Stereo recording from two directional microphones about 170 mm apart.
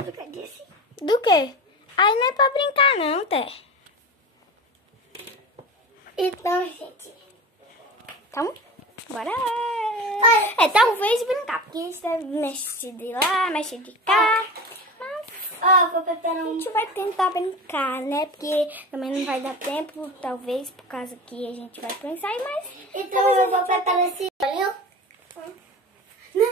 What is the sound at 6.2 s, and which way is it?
A child's voice, 15° left (ahead or behind).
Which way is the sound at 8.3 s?
15° left (ahead or behind).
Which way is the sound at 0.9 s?
25° left (ahead or behind).